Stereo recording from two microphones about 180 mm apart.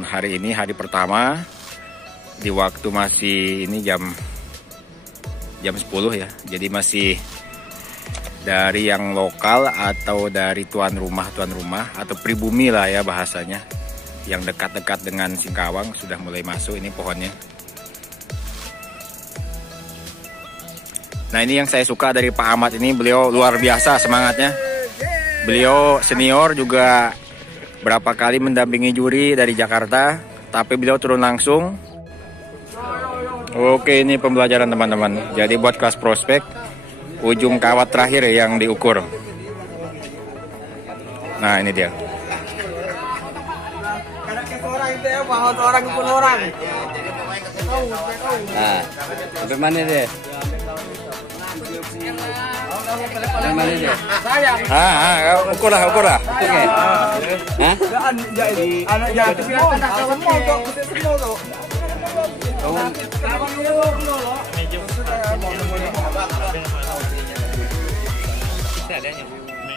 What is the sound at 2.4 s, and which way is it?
Speech, 5° right (ahead or behind).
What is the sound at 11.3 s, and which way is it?
Speech, 15° right (ahead or behind).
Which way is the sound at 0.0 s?
10° right (ahead or behind).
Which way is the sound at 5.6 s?
5° right (ahead or behind).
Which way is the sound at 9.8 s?
15° right (ahead or behind).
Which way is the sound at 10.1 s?
5° right (ahead or behind).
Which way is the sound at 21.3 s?
5° right (ahead or behind).